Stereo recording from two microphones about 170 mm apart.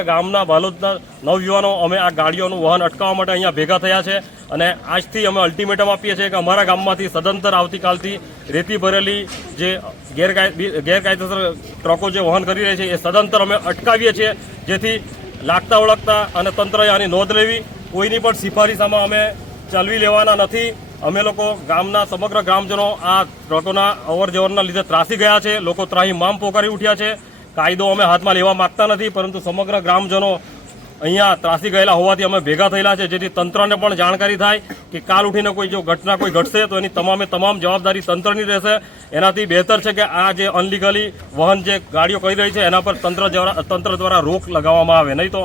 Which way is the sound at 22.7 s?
5° left (ahead or behind).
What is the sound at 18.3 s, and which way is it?
A man's voice, 25° left (ahead or behind).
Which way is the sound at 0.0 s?
10° left (ahead or behind).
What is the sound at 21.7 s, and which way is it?
A man's voice, 15° left (ahead or behind).